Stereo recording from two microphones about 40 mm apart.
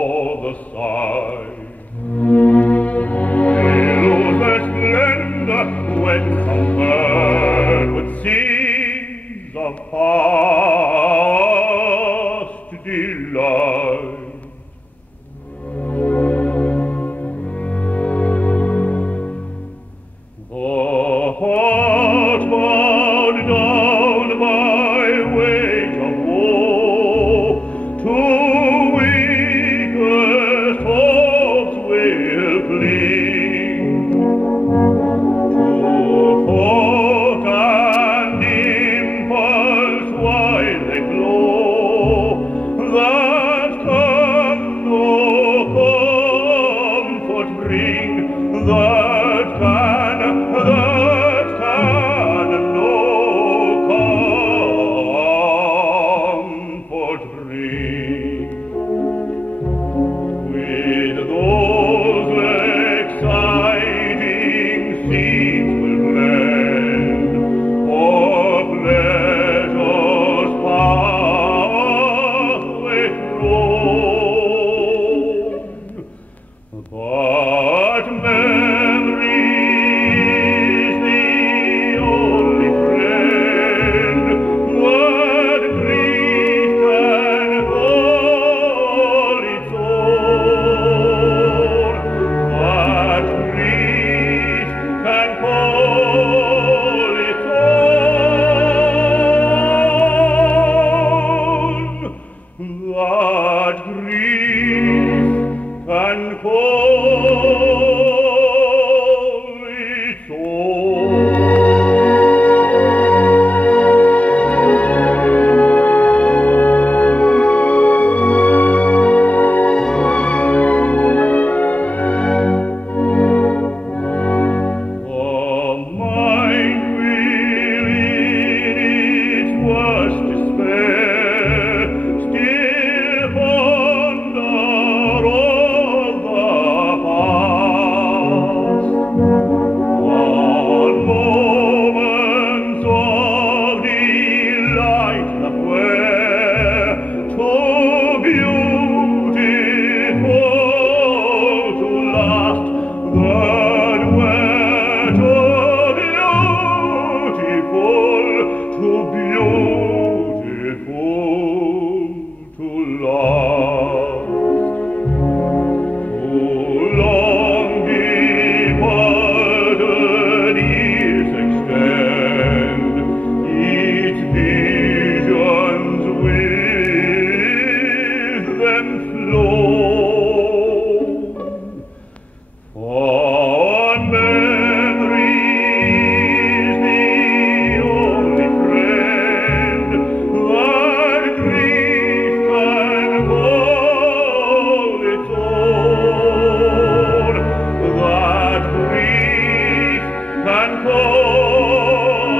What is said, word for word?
the side. They lose their splendor when compared with scenes of past delight. The heart bowed down by weight of woe to weakest hopes will cling, to thought and impulse while they flow, that can no comfort bring, that can, that can no comfort bring. With those exciting scenes will blend, for pleasure's pathway thrown. But memory is the only friend that grief can call its own, that grief can call its own, that grief can call its own. The mind will in its worst despair still ponder all the past, on moments of delight that were too beautiful to last, that were too beautiful, too beautiful to last. Too long departed years extend, each visions with them flow. Fond memories the only friend that grief can call its own, that grief can call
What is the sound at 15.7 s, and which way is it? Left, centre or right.
Music, left.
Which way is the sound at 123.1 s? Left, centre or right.
Left.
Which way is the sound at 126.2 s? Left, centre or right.
Left.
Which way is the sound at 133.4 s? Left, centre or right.
Left.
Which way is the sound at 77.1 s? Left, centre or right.
Left.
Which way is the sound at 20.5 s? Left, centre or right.
Left.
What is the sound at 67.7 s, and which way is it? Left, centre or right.
Music, left.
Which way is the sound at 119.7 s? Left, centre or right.
Left.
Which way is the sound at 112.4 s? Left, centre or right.
Left.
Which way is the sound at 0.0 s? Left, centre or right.
Left.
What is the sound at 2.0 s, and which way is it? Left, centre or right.
Music, left.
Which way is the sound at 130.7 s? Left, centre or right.
Left.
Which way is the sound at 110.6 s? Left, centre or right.
Left.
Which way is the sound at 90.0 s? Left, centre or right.
Left.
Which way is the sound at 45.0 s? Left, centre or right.
Left.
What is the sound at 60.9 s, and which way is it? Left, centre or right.
Music, left.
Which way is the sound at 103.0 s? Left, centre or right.
Left.